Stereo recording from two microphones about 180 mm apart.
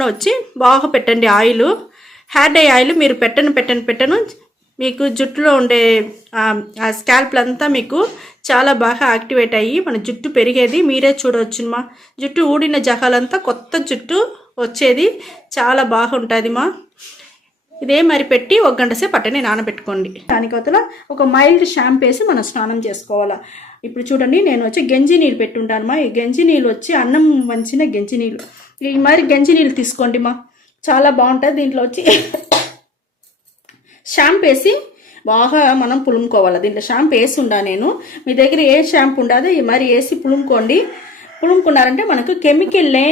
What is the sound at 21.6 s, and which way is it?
Speech, 85° left.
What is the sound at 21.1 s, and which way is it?
Speech, 65° left (ahead or behind).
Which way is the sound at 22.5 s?
40° left (ahead or behind).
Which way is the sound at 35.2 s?
45° left (ahead or behind).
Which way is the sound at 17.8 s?
Centre (ahead or behind).